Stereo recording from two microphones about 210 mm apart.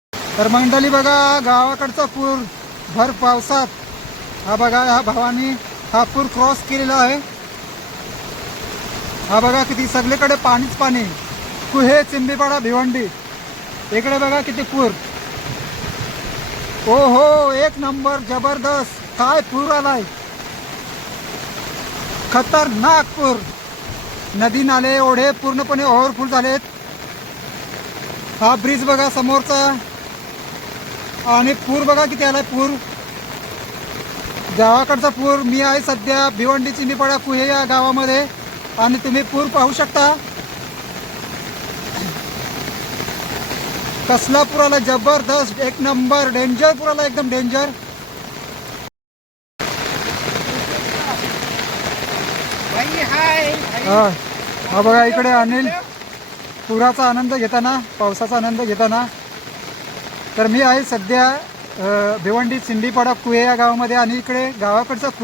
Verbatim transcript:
तर मंडळी बघा गावाकडचा पूर भर पावसात हा बघा ह्या भावानी हा पूर क्रॉस केलेला आहे. हा बघा किती सगळीकडे पाणीच पाणी, कुहे चिंबीपाडा भिवंडी इकडे बघा किती पूर. ओ हो एक नंबर जबरदस्त, काय पूर आलाय, खतरनाक पूर. नदी नाले ओढे पूर्णपणे ओव्हरफुल झालेत. हा ब्रिज बघा समोरचा, आणि पूर बघा किती आलाय पूर. गावाकडचा पूर. मी आहे सध्या भिवंडी चिंबीपाडा कुहे या गावामध्ये, आणि तुम्ही पूर पाहू शकता कसला पूर आला, जबरदस्त एक नंबर डेंजर पूर आला, एकदम डेंजर. हा बघा इकडे अनिल पुराचा आनंद घेताना, पावसाचा आनंद घेताना. तर मी आहे सध्या भिवंडी चिंबीपाडा कुहे या गावामध्ये, आणि इकडे गावाकडचा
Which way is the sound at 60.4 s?
10° left (ahead or behind).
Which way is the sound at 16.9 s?
20° left (ahead or behind).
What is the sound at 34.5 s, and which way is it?
Speech, 20° left (ahead or behind).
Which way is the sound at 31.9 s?
25° left (ahead or behind).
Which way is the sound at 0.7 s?
20° left (ahead or behind).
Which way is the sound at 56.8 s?
10° left (ahead or behind).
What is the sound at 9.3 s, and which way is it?
Speech, 10° left (ahead or behind).